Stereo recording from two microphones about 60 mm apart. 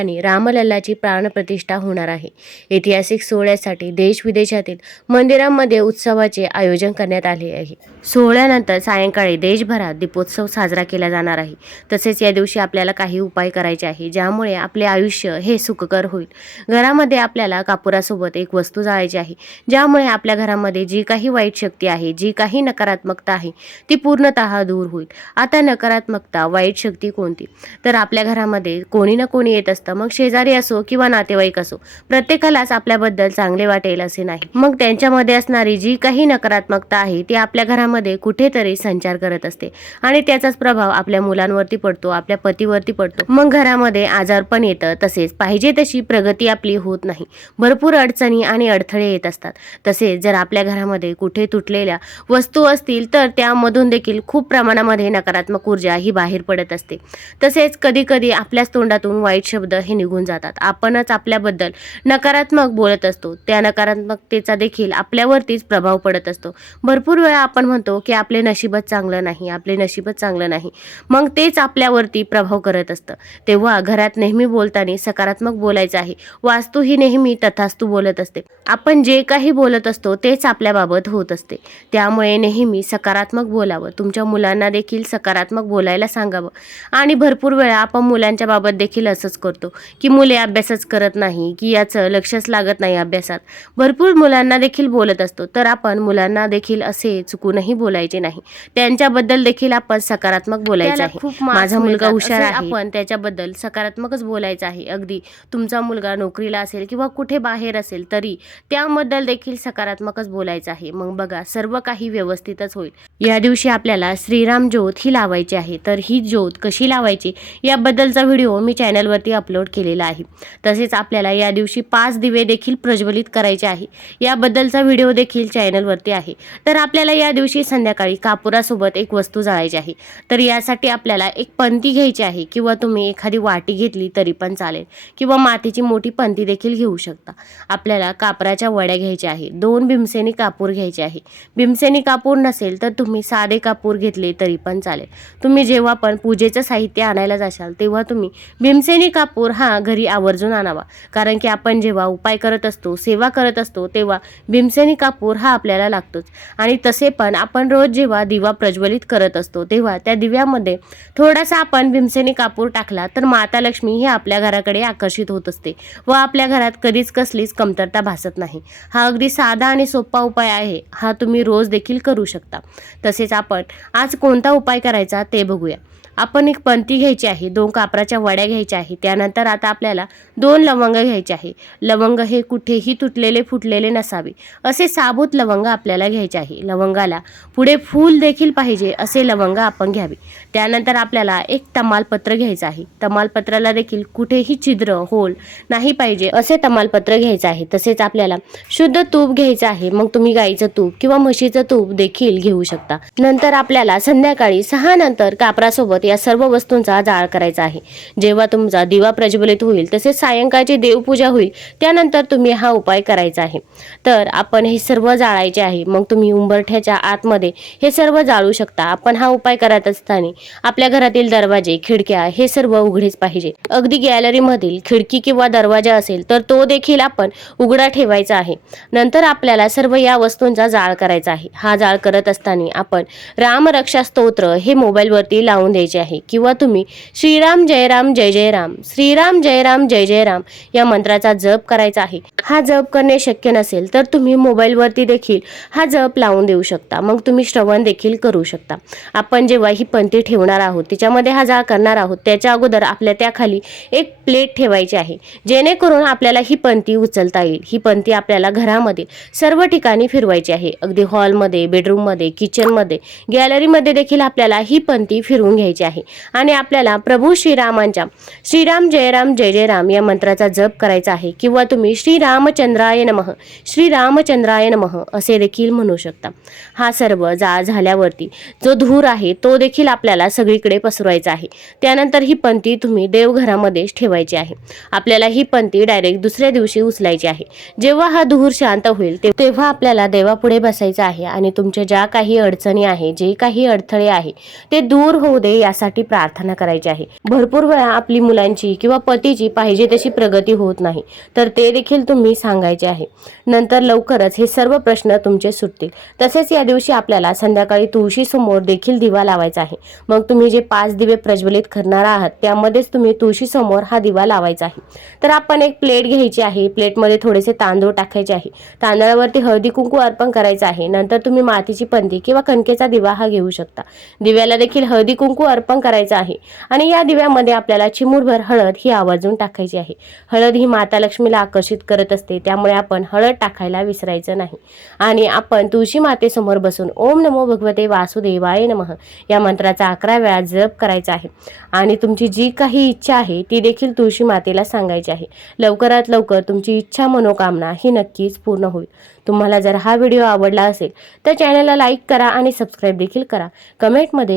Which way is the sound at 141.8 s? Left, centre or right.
Right.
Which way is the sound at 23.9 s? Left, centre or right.
Right.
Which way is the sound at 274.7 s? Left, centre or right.
Centre.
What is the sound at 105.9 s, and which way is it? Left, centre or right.
Speech, right.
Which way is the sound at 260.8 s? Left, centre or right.
Centre.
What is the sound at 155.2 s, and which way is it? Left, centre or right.
A woman's voice, right.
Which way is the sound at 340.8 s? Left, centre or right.
Right.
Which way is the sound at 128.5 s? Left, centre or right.
Right.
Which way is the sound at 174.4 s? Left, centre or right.
Right.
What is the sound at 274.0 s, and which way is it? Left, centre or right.
A woman's voice, centre.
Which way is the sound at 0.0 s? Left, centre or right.
Right.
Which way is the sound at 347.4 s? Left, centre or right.
Right.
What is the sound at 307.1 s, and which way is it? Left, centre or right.
A woman's voice, right.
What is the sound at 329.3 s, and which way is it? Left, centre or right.
A woman's voice, right.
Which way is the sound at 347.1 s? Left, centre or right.
Right.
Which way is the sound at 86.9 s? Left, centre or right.
Right.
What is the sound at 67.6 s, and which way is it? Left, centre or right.
A woman's voice, right.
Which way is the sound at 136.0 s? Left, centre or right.
Right.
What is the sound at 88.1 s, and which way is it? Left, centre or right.
A woman's voice, right.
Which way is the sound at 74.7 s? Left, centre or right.
Right.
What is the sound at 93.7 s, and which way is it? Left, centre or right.
A woman's voice, right.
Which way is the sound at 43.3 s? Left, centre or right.
Right.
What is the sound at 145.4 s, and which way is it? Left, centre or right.
A woman's voice, right.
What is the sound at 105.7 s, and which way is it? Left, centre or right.
Speech, centre.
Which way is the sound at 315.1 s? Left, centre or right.
Right.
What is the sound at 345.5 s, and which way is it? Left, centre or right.
A woman's voice, right.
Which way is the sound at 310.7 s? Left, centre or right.
Right.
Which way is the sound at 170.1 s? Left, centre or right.
Right.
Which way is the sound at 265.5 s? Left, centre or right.
Right.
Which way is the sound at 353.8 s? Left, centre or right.
Right.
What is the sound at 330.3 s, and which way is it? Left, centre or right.
Speech, right.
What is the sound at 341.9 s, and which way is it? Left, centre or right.
A woman's voice, right.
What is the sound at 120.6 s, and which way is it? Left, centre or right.
A woman's voice, right.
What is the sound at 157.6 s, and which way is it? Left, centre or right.
A woman's voice, right.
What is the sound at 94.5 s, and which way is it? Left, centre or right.
Speech, right.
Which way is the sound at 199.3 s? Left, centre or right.
Right.